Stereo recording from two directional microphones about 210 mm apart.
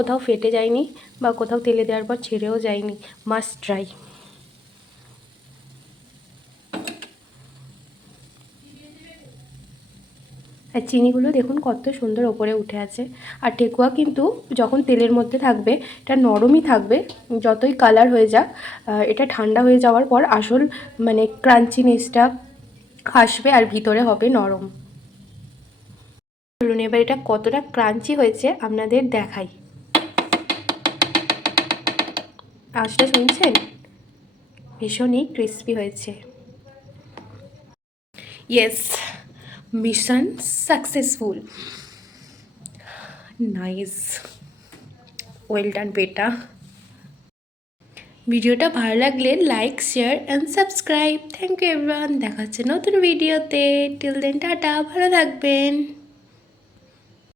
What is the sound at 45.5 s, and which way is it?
A woman's voice, 15° right (ahead or behind).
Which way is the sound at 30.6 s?
25° right (ahead or behind).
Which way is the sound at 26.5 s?
Centre (ahead or behind).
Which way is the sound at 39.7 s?
10° right (ahead or behind).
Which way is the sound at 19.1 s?
10° left (ahead or behind).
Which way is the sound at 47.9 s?
10° right (ahead or behind).